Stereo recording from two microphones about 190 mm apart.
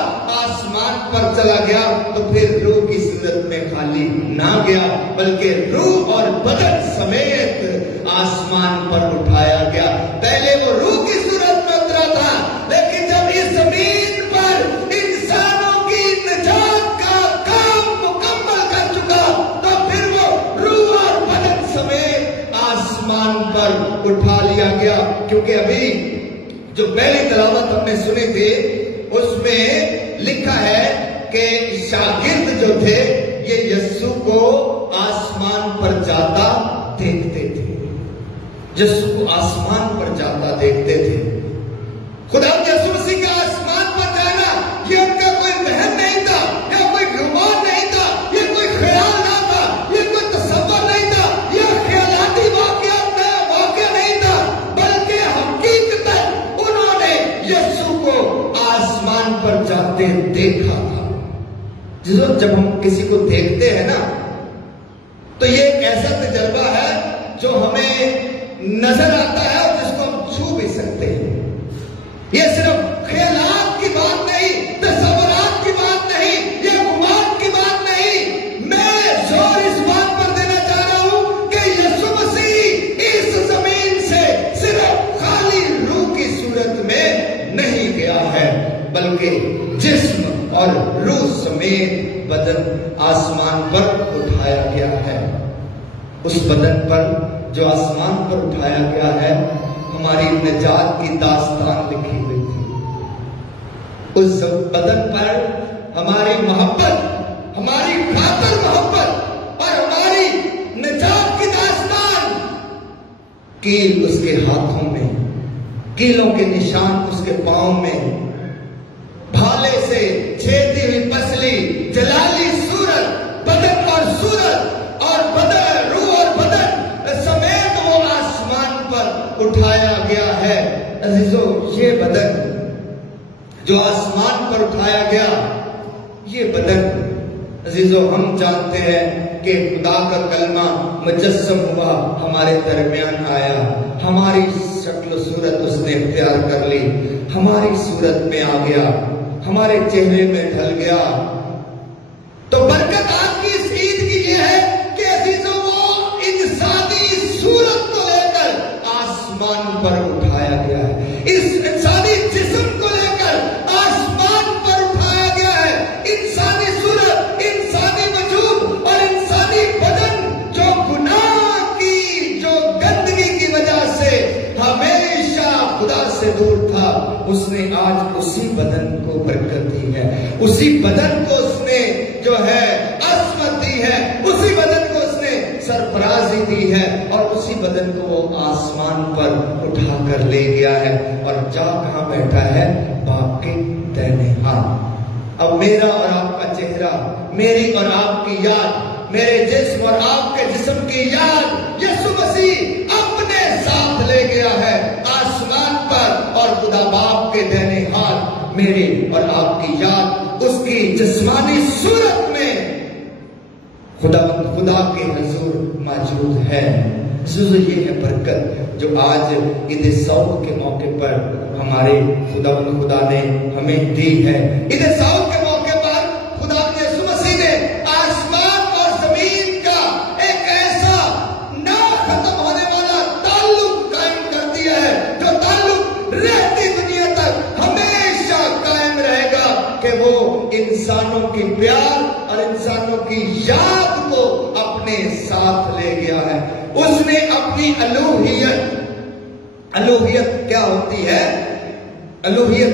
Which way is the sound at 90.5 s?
60° left (ahead or behind).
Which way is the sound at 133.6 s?
60° left (ahead or behind).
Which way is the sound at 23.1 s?
60° left (ahead or behind).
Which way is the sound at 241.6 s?
60° left (ahead or behind).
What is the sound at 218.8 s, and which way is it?
Mantra, 60° left (ahead or behind).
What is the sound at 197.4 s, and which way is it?
Music, 60° left (ahead or behind).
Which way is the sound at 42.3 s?
60° left (ahead or behind).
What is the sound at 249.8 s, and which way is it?
A man's voice, 60° left (ahead or behind).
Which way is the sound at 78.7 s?
60° left (ahead or behind).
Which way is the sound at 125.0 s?
60° left (ahead or behind).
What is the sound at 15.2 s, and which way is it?
Choir, 60° left (ahead or behind).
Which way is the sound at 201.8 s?
60° left (ahead or behind).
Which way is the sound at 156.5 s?
60° left (ahead or behind).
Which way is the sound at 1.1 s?
60° left (ahead or behind).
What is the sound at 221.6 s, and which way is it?
Mantra, 60° left (ahead or behind).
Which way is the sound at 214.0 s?
60° left (ahead or behind).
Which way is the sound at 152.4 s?
60° left (ahead or behind).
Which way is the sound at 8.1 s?
60° left (ahead or behind).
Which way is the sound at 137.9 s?
60° left (ahead or behind).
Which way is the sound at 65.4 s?
60° left (ahead or behind).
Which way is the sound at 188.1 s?
60° left (ahead or behind).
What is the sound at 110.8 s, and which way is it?
Music, 60° left (ahead or behind).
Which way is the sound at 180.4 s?
60° left (ahead or behind).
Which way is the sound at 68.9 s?
60° left (ahead or behind).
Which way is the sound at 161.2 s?
60° left (ahead or behind).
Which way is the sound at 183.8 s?
60° left (ahead or behind).